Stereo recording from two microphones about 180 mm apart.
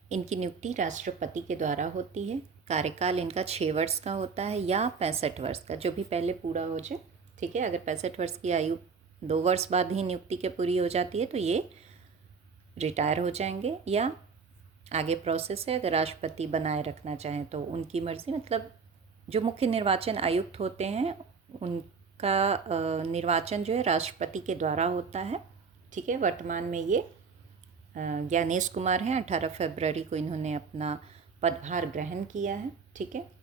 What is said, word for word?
इनकी नियुक्ति राष्ट्रपति के द्वारा होती है। कार्यकाल इनका छः वर्ष का होता है या पैंसठ वर्ष का, जो भी पहले पूरा हो जाए, ठीक है। अगर पैंसठ वर्ष की आयु दो वर्ष बाद ही नियुक्ति के पूरी हो जाती है तो ये रिटायर हो जाएंगे, या आगे प्रोसेस है, अगर राष्ट्रपति बनाए रखना चाहें तो उनकी मर्ज़ी। मतलब जो मुख्य निर्वाचन आयुक्त होते हैं उनका निर्वाचन जो है राष्ट्रपति के द्वारा होता है, ठीक है। वर्तमान में ये ज्ञानेश कुमार हैं। अठारह फरवरी को इन्होंने अपना पदभार ग्रहण किया है, ठीक है।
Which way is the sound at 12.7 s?
35° right (ahead or behind).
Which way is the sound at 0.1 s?
40° right (ahead or behind).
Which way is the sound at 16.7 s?
35° right (ahead or behind).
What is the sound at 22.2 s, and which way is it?
A woman's voice, 35° right (ahead or behind).